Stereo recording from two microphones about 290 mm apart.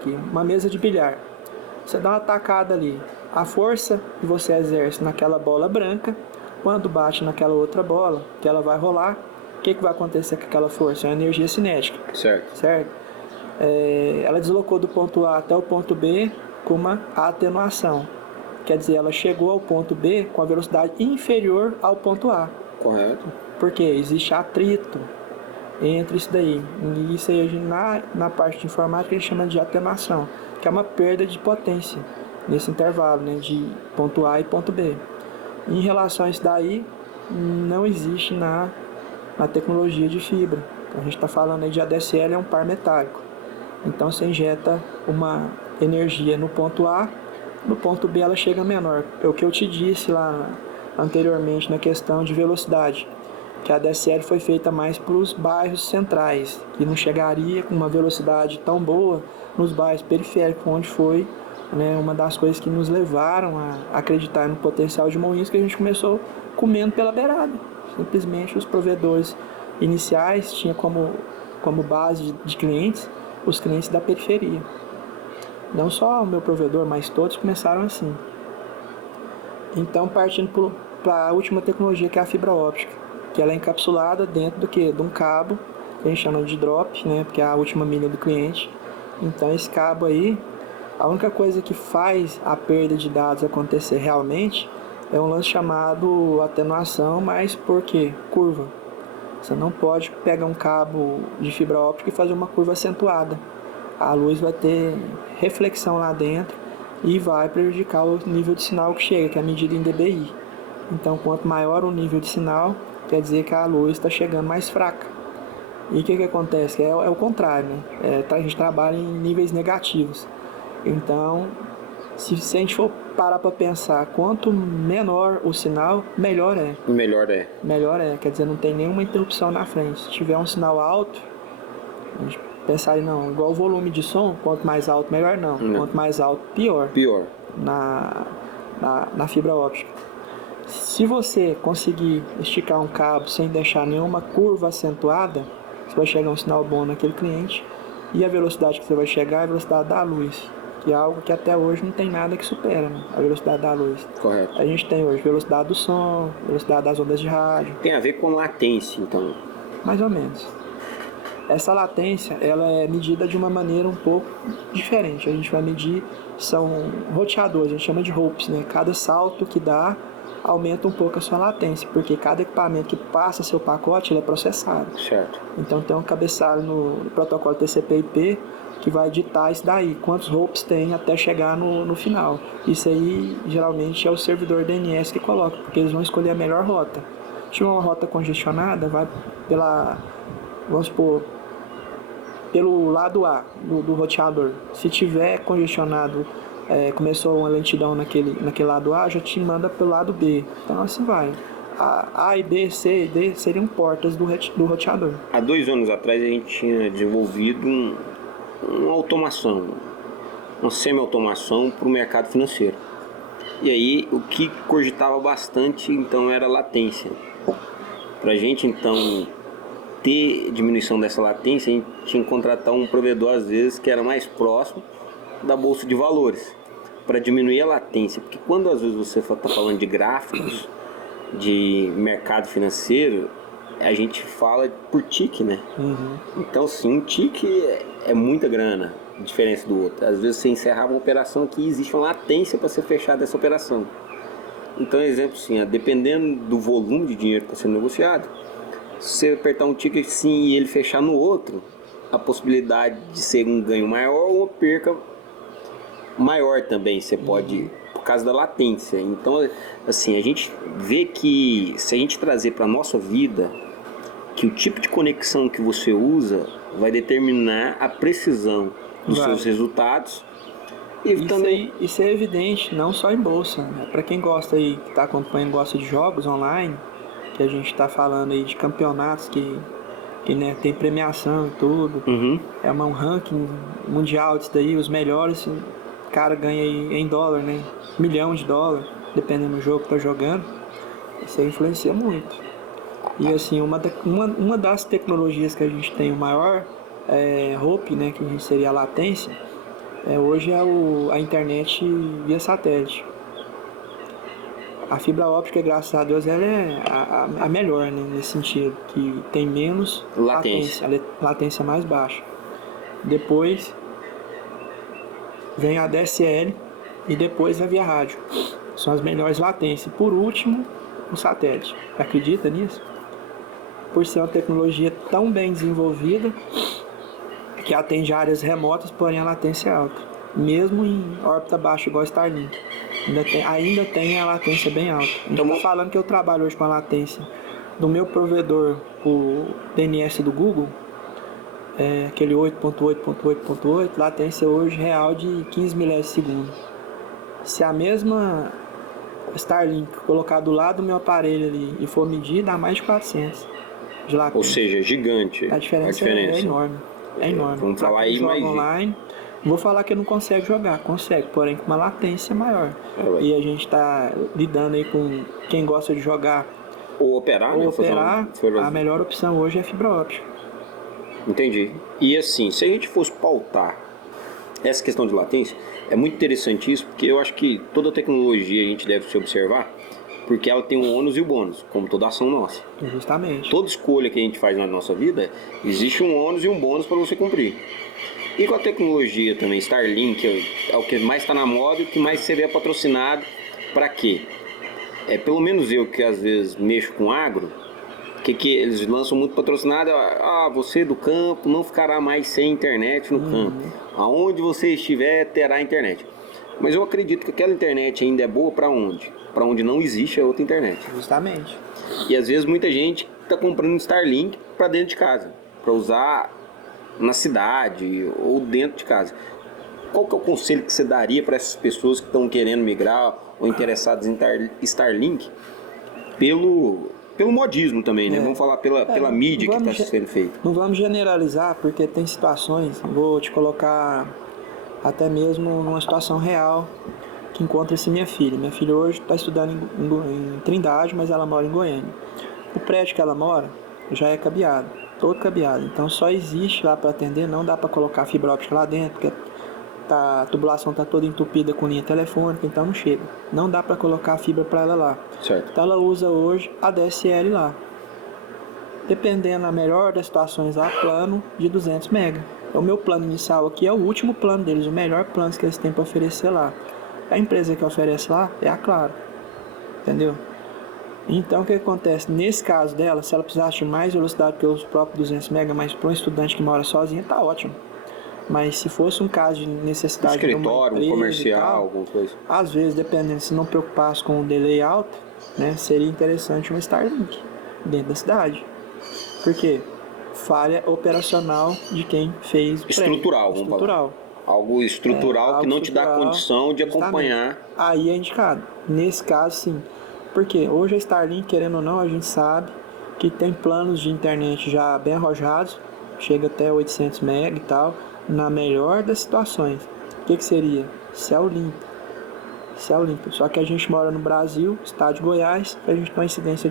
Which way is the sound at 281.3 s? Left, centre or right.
Right.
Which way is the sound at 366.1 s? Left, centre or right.
Right.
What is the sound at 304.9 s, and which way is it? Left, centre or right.
Speech, right.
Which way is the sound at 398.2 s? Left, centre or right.
Left.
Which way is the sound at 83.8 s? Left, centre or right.
Right.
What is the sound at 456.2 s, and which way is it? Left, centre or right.
Speech, right.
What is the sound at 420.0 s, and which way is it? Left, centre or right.
Speech, left.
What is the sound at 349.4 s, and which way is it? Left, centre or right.
Speech, right.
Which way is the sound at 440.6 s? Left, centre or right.
Right.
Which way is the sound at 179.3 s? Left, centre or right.
Right.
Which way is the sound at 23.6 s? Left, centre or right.
Right.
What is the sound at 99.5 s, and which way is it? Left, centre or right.
Speech, right.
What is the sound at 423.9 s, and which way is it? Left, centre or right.
A man's voice, left.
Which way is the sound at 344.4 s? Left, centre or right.
Right.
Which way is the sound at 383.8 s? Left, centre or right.
Left.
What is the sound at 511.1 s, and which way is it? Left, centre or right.
Speech, right.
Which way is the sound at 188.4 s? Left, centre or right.
Right.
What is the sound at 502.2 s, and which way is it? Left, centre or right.
Speech, right.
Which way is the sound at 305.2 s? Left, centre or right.
Right.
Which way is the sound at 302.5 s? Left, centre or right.
Right.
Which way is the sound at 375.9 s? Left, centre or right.
Left.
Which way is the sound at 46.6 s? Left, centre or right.
Right.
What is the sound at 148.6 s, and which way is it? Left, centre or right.
Speech, right.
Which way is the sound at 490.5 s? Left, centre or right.
Right.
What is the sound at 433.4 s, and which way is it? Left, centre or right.
Speech, right.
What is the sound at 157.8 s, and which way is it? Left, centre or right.
Speech, left.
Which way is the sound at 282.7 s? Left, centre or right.
Right.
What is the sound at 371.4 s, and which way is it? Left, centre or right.
Speech, left.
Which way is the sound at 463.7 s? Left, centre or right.
Right.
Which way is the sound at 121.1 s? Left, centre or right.
Right.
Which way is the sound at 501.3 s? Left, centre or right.
Right.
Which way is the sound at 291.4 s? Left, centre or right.
Right.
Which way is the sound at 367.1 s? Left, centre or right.
Left.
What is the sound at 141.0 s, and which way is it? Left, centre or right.
Speech, right.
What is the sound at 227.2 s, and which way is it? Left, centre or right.
Speech, left.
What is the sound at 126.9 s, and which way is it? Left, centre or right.
Speech, left.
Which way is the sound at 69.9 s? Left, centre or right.
Right.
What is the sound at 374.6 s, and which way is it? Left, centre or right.
Speech, left.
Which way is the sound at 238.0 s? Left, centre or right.
Left.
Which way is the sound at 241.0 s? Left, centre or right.
Left.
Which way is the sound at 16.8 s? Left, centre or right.
Right.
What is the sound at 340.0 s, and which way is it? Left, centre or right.
A man's voice, right.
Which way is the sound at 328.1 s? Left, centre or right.
Right.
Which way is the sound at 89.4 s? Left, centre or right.
Right.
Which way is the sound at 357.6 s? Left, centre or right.
Left.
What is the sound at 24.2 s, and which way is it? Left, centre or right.
Speech, right.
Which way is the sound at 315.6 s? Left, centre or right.
Right.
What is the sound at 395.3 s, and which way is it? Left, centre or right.
Speech, left.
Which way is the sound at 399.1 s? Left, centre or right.
Left.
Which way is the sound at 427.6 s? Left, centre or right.
Left.